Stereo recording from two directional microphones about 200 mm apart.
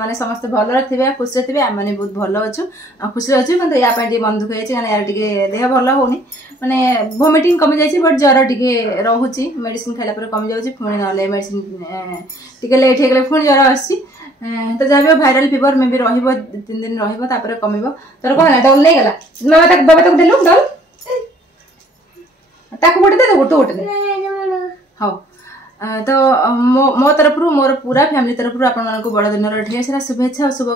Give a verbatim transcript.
माने समस्त भल थे खुशी थे आम मैंने बहुत भल अच्छु खुशी अच्छे मतलब या मन दुख होती यार देह भल होनी माने वोमिटिंग कमी जाइए बट ज्वर टी रोचे मेडिसिन खाला कमी जाऊँगी पुणी ना मेडिसिन टी लेट हो पुणी ज्वर आसी तो जहाँ भी भाइराल फीवर में भी रही तीन दिन रही कम तोर कौन है डल नहीं गला मामा बाबा तक देलु डल ताको गोटे दे गोटे गोटे दे हाँ तो मो तरफ मोर पूरा फैमिली तरफ आपण बड़ दिन ढेर सारा शुभेच्छा और शुभ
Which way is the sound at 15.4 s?
15° left (ahead or behind).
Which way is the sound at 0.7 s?
15° left (ahead or behind).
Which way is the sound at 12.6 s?
15° left (ahead or behind).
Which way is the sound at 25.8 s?
15° left (ahead or behind).